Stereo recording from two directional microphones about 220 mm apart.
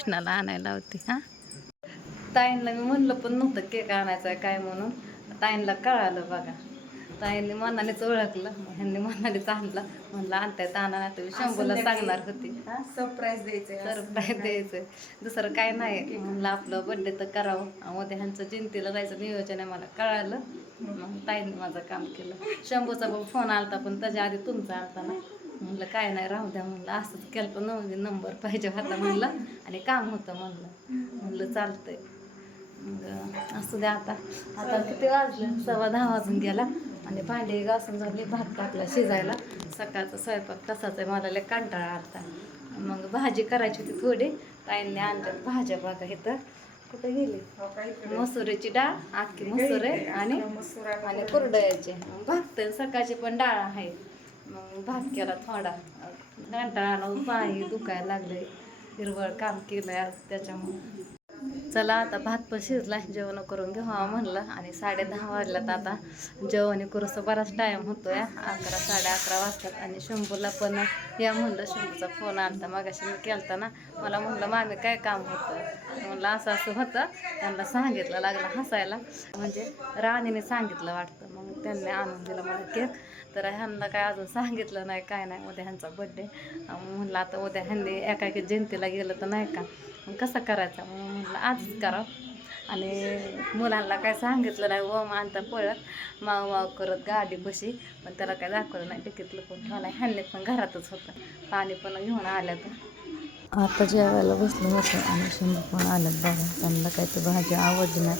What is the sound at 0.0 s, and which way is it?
Speech, 5° right (ahead or behind).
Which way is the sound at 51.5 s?
20° left (ahead or behind).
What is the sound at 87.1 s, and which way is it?
A woman's voice, 5° right (ahead or behind).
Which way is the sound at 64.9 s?
5° right (ahead or behind).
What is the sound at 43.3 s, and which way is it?
A woman's voice, centre (ahead or behind).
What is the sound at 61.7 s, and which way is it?
Speech, 10° right (ahead or behind).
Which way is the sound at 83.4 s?
5° right (ahead or behind).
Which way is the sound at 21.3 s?
5° left (ahead or behind).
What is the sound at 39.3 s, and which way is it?
A woman's voice, 5° right (ahead or behind).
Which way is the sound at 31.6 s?
Centre (ahead or behind).